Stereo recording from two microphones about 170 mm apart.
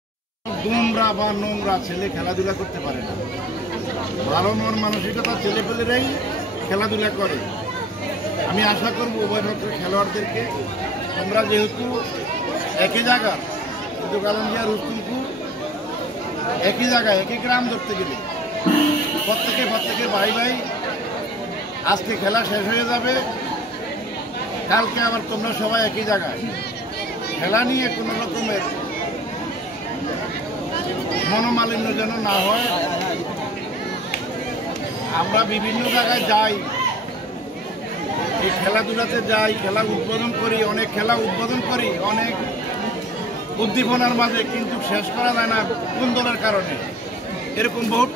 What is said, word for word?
গোমরা বা নোংরা ছেলে খেলাধুলা করতে পারে না। ভালো মন মানসিকতা ছেলেপেলেরাই খেলাধুলা করে। আমি আশা করব উভয়পক্ষের খেলোয়াড়দেরকে, তোমরা যেহেতু একই জায়গা, কিন্তু কালঞ্জিয়া রুস্তুমপুর একই জায়গায় একই গ্রাম ধরতে গেলে প্রত্যেকে প্রত্যেকের ভাই ভাই। আজকে খেলা শেষ হয়ে যাবে, কালকে আবার তোমরা সবাই একই জায়গায়। খেলা নিয়ে কোনো রকমের মনোমালিন্য যেন না হয়। আমরা বিভিন্ন জায়গায় যাই, এই খেলাধুলাতে যাই, খেলা উদ্বোধন করি, অনেক খেলা উদ্বোধন করি অনেক উদ্দীপনার মাঝে, কিন্তু শেষ করা যায় না কোন দলের কারণে। এরকম বহু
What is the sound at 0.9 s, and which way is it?
Speech, 20° left (ahead or behind).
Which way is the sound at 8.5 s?
20° left (ahead or behind).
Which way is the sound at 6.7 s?
20° left (ahead or behind).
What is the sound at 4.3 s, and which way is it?
Speech, 20° left (ahead or behind).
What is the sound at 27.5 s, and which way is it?
Speech, 15° left (ahead or behind).